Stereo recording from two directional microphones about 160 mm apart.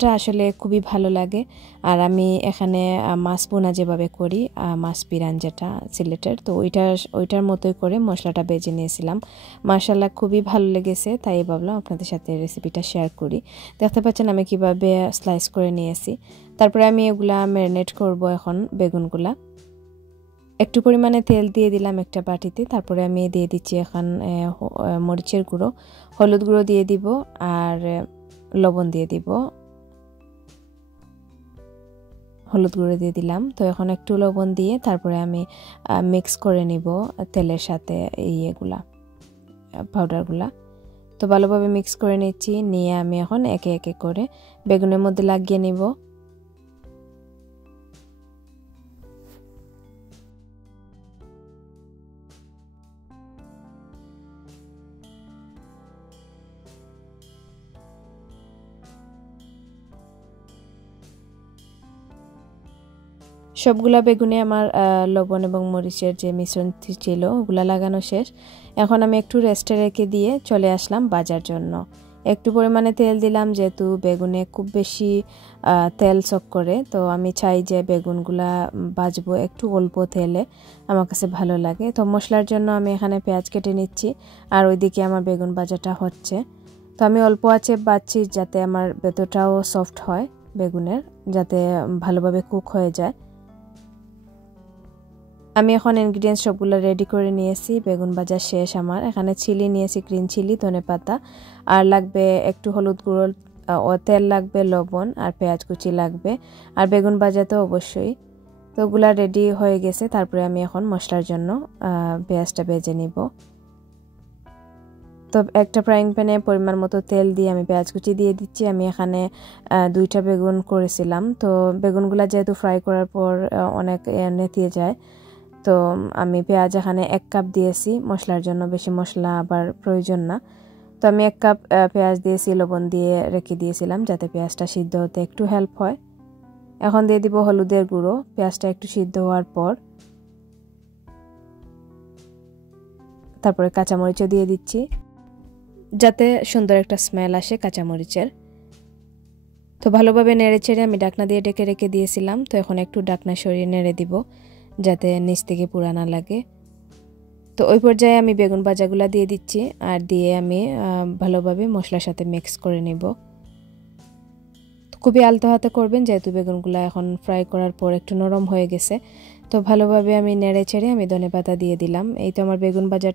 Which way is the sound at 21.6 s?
40° right (ahead or behind).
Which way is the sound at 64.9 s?
40° right (ahead or behind).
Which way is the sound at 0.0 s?
40° right (ahead or behind).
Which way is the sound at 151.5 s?
60° right (ahead or behind).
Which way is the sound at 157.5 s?
50° right (ahead or behind).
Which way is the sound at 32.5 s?
35° right (ahead or behind).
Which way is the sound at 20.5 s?
40° right (ahead or behind).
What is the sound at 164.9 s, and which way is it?
A woman's voice, 50° right (ahead or behind).